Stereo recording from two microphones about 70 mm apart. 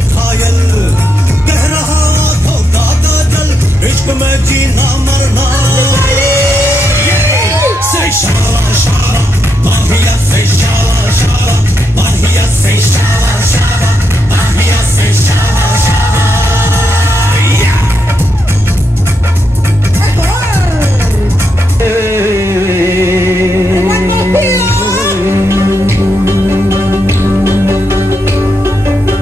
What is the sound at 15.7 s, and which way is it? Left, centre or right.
Music, right.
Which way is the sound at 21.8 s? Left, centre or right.
Right.